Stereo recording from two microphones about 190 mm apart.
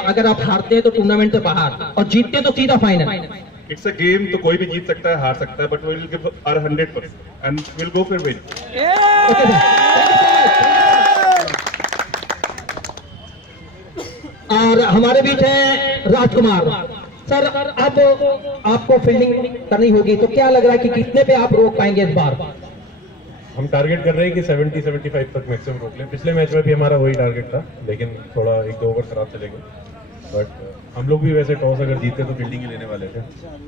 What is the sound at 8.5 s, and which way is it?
Speech, 30° right (ahead or behind).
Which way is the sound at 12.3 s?
45° right (ahead or behind).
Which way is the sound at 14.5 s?
60° left (ahead or behind).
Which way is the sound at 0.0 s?
55° left (ahead or behind).